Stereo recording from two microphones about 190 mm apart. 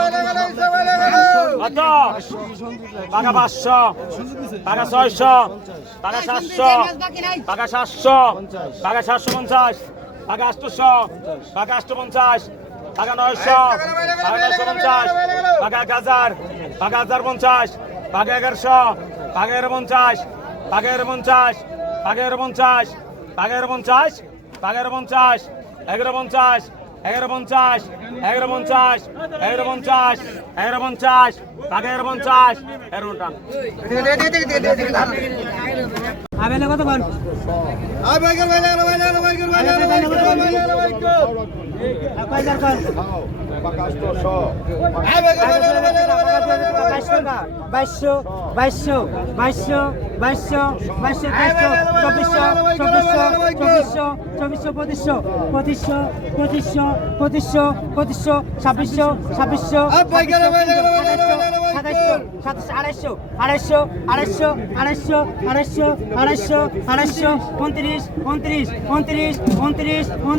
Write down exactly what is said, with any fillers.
কত টাকা পাঁচশো টাকা ছয়শো টাকা সাতশো টাকা সাতশো টাকা সাতশো পঞ্চাশ টাকা আটশো টাকা আটশো পঞ্চাশ টাকা নয়শো টাকা নয়শো পঞ্চাশ টাকা এক হাজার টাকা হাজার পঞ্চাশ টাকা এগারোশো টাকা এগারো পঞ্চাশ টাকা এগারো পঞ্চাশ টাকা এগারো পঞ্চাশ টাকা এগারো পঞ্চাশ টাকা এগারো পঞ্চাশ এগারো পঞ্চাশ এগারো পঞ্চাশ এগারো পঞ্চাশ এগারো পঞ্চাশ এগারো পঞ্চাশ টাকা এগারো পঞ্চাশ এগারো টাকা আবেলে কত কোন আই বাইকের বাইরে বাইরে বাইকের বাইরে বাইকের কোন পাঁচশো আই বাইকের বাইরে বাইশশো বাইশশো বাইশশো বাইশশো বাইশশো চব্বিশশো চব্বিশশো চব্বিশশো চব্বিশশো পঁচিশশো পঁচিশশো পঁচিশশো পঁচিশশো পঁচিশশো ছাব্বিশশো ছাব্বিশশো সাতাশশো সাতাশ আড়াইশো আড়াইশো আড়াইশো আড়াইশো আড়াইশো আড়াইশো আড়াইশো উনত্রিশ উনত্রিশ উনত্রিশ উনত্রিশ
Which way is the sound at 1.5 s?
15° right (ahead or behind).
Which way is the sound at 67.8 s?
Centre (ahead or behind).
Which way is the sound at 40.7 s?
40° left (ahead or behind).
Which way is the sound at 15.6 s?
20° right (ahead or behind).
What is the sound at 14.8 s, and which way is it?
A man's voice, 20° right (ahead or behind).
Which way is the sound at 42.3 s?
35° left (ahead or behind).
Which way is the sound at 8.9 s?
10° right (ahead or behind).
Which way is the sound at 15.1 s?
Centre (ahead or behind).